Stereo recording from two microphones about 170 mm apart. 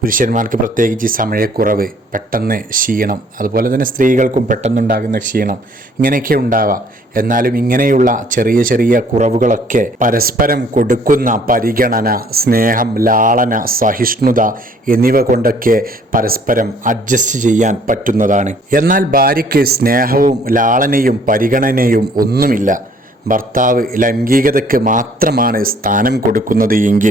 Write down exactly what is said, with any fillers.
പുരുഷന്മാർക്ക് പ്രത്യേകിച്ച് സമയക്കുറവ്, പെട്ടെന്ന് ക്ഷീണം, അതുപോലെ തന്നെ സ്ത്രീകൾക്കും പെട്ടെന്നുണ്ടാകുന്ന ക്ഷീണം, ഇങ്ങനെയൊക്കെ ഉണ്ടാവാം. എന്നാലും ഇങ്ങനെയുള്ള ചെറിയ ചെറിയ കുറവുകളൊക്കെ പരസ്പരം കൊടുക്കുന്ന പരിഗണന, സ്നേഹം, ലാളന, സഹിഷ്ണുത എന്നിവ കൊണ്ടൊക്കെ പരസ്പരം അഡ്ജസ്റ്റ് ചെയ്യാൻ പറ്റുന്നതാണ്. എന്നാൽ ഭാര്യയ്ക്ക് സ്നേഹവും ലാളനയും പരിഗണനയും ഒന്നുമില്ല, ഭർത്താവ് ലൈംഗികതയ്ക്ക് മാത്രമാണ് സ്ഥാനം കൊടുക്കുന്നത് എങ്കിൽ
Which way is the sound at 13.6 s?
55° right (ahead or behind).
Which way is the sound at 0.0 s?
55° right (ahead or behind).